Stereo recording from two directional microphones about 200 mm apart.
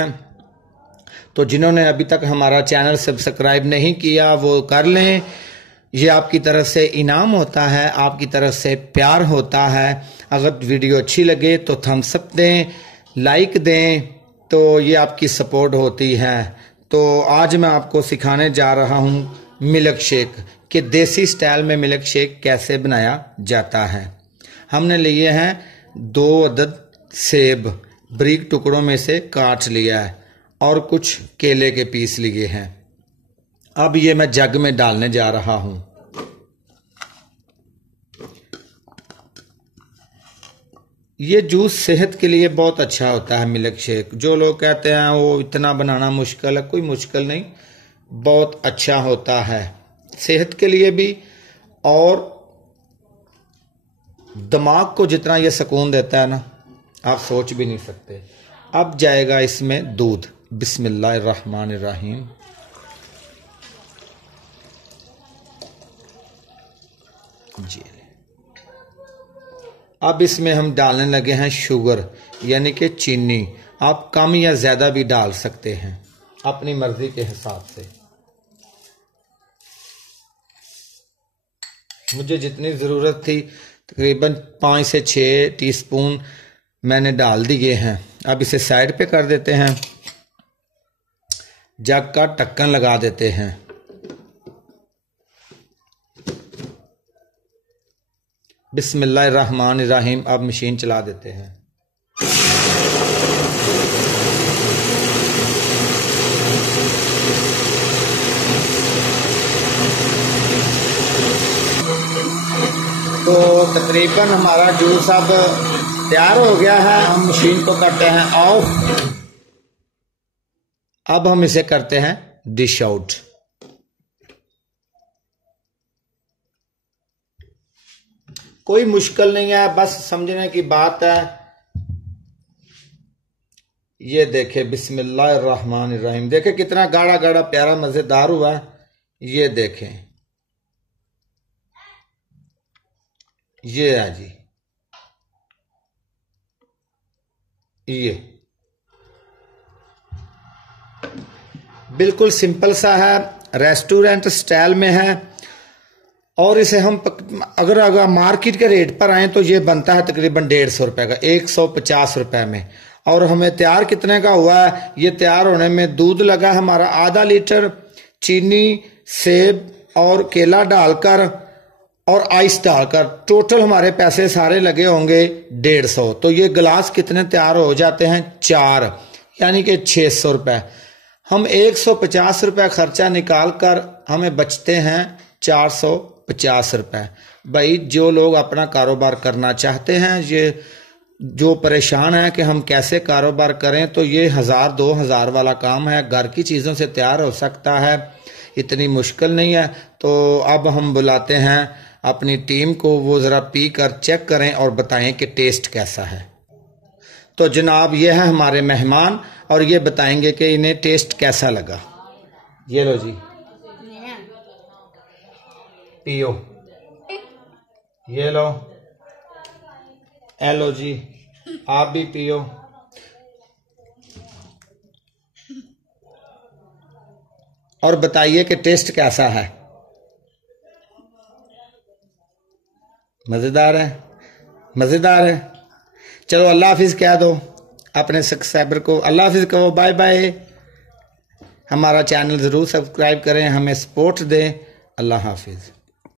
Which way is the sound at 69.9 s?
40° right (ahead or behind).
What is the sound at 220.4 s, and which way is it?
Speech, 30° right (ahead or behind).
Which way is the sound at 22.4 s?
50° right (ahead or behind).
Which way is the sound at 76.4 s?
25° right (ahead or behind).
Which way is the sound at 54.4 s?
45° right (ahead or behind).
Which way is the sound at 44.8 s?
50° right (ahead or behind).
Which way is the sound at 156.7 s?
45° right (ahead or behind).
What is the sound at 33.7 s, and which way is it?
Speech, 45° right (ahead or behind).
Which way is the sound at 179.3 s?
45° right (ahead or behind).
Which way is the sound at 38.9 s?
Centre (ahead or behind).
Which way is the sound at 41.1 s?
45° right (ahead or behind).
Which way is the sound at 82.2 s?
25° right (ahead or behind).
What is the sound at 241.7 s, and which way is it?
Speech, 50° right (ahead or behind).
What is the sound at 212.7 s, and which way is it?
Speech, 30° right (ahead or behind).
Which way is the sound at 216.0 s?
10° right (ahead or behind).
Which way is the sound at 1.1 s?
45° right (ahead or behind).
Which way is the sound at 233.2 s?
50° right (ahead or behind).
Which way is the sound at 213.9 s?
Centre (ahead or behind).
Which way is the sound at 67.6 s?
50° right (ahead or behind).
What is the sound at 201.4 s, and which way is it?
Speech, 50° right (ahead or behind).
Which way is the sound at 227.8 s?
45° right (ahead or behind).